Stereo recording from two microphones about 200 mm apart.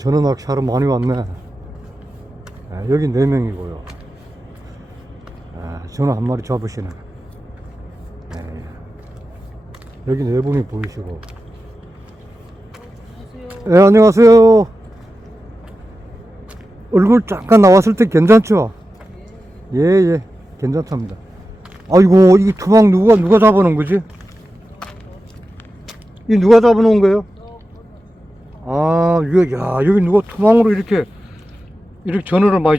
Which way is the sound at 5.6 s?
15° right (ahead or behind).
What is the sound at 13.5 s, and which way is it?
Speech, 15° right (ahead or behind).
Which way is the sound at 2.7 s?
15° right (ahead or behind).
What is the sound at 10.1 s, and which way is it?
Speech, 15° right (ahead or behind).